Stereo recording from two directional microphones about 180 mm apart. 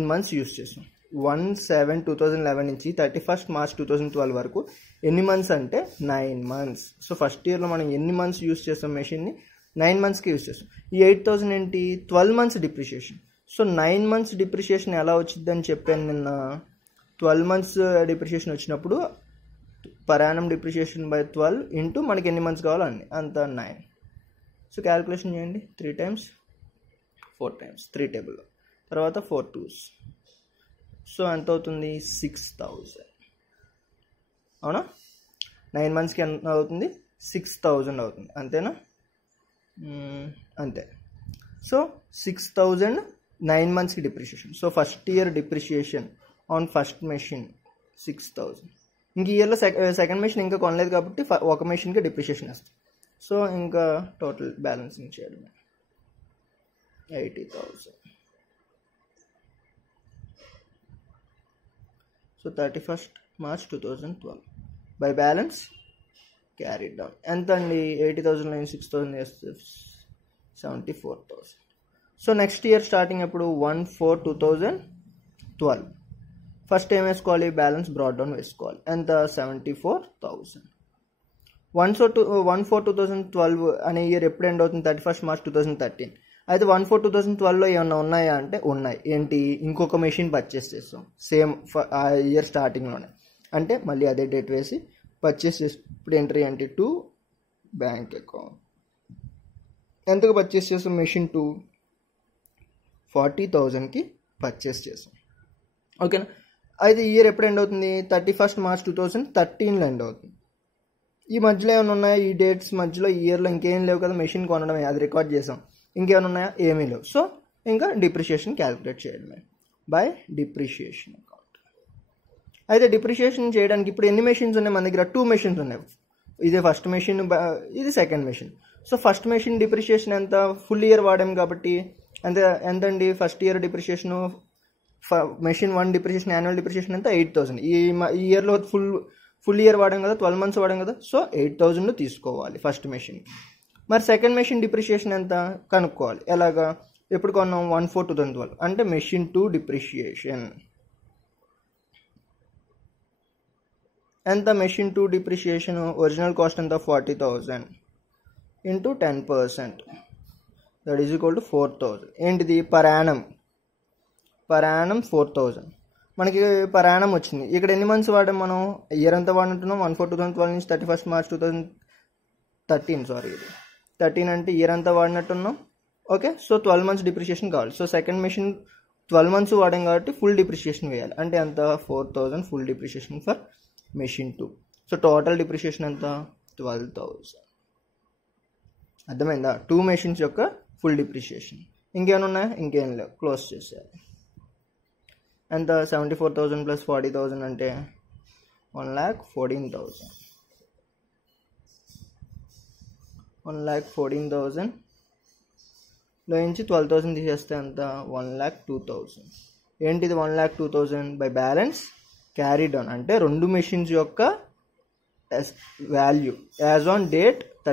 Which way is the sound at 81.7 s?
15° left (ahead or behind).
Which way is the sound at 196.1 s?
15° left (ahead or behind).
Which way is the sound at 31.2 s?
15° left (ahead or behind).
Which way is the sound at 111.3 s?
20° left (ahead or behind).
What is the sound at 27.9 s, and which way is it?
Speech, 15° left (ahead or behind).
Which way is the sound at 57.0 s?
15° left (ahead or behind).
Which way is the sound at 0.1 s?
15° left (ahead or behind).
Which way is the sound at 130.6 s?
15° left (ahead or behind).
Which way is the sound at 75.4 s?
15° left (ahead or behind).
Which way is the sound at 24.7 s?
15° left (ahead or behind).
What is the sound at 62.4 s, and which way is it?
Speech, 15° left (ahead or behind).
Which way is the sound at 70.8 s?
15° left (ahead or behind).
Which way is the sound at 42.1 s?
15° left (ahead or behind).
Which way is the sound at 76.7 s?
15° left (ahead or behind).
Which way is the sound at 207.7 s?
Centre (ahead or behind).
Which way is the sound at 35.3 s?
15° left (ahead or behind).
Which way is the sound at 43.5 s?
15° left (ahead or behind).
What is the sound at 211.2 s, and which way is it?
Speech, 15° left (ahead or behind).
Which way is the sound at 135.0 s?
15° left (ahead or behind).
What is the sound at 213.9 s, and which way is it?
Speech, 15° left (ahead or behind).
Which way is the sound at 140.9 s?
Centre (ahead or behind).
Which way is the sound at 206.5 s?
10° left (ahead or behind).